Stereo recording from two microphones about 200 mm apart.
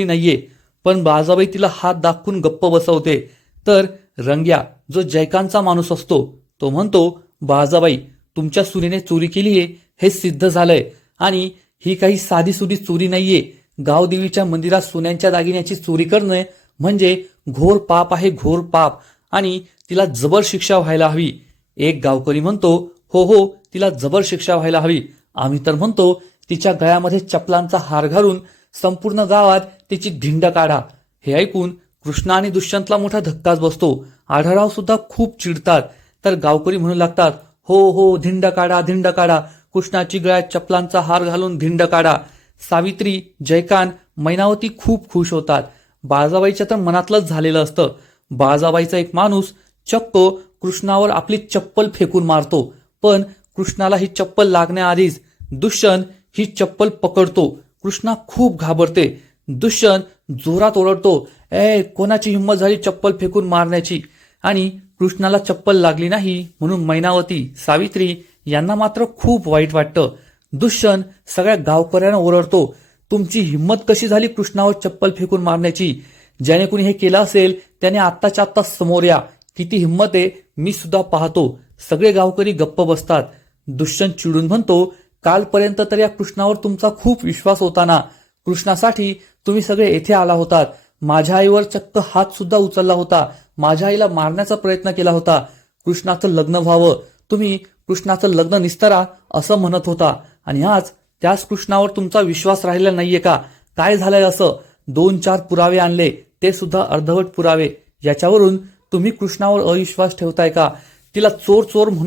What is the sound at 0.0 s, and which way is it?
A man's voice, centre (ahead or behind).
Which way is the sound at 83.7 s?
15° right (ahead or behind).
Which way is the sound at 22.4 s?
Centre (ahead or behind).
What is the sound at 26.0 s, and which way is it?
A man's voice, 15° right (ahead or behind).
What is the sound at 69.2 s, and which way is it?
A man's voice, 15° right (ahead or behind).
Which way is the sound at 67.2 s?
10° right (ahead or behind).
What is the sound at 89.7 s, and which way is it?
A man's voice, 10° right (ahead or behind).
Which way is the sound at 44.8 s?
Centre (ahead or behind).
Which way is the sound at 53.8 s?
Centre (ahead or behind).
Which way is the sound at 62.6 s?
5° right (ahead or behind).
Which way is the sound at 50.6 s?
15° right (ahead or behind).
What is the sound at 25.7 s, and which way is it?
Speech, 35° right (ahead or behind).